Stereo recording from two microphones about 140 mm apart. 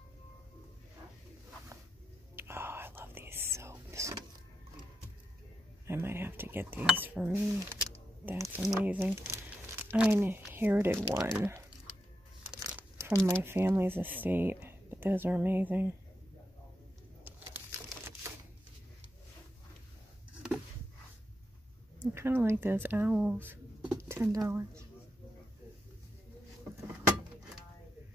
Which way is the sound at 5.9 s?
15° right (ahead or behind).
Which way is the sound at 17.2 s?
15° right (ahead or behind).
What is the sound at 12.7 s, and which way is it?
Crumpling, 15° right (ahead or behind).